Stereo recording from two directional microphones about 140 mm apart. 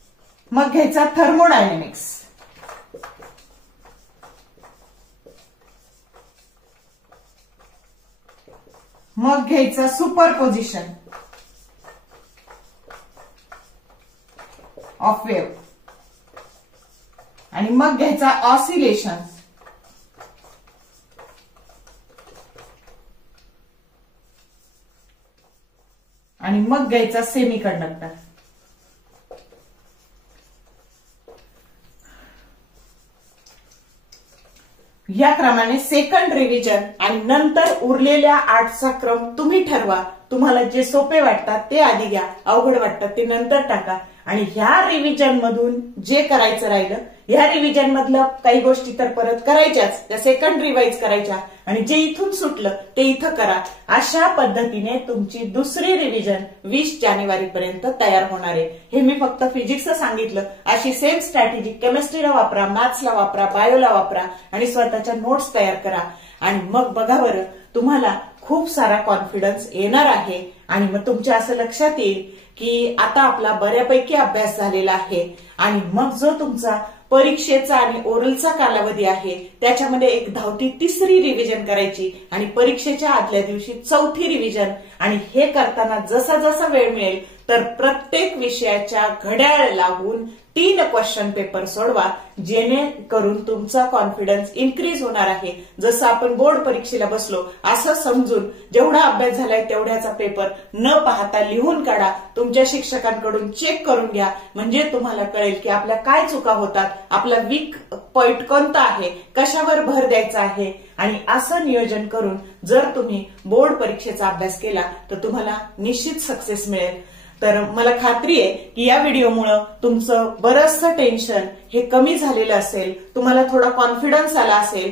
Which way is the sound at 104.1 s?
40° right (ahead or behind).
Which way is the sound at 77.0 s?
40° right (ahead or behind).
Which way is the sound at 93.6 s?
40° right (ahead or behind).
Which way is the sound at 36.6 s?
40° right (ahead or behind).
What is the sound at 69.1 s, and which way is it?
A woman's voice, 35° right (ahead or behind).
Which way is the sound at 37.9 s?
20° right (ahead or behind).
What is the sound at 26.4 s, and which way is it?
Speech, centre (ahead or behind).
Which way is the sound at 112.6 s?
35° right (ahead or behind).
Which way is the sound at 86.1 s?
40° right (ahead or behind).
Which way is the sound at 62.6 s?
40° right (ahead or behind).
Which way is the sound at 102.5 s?
35° right (ahead or behind).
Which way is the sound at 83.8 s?
40° right (ahead or behind).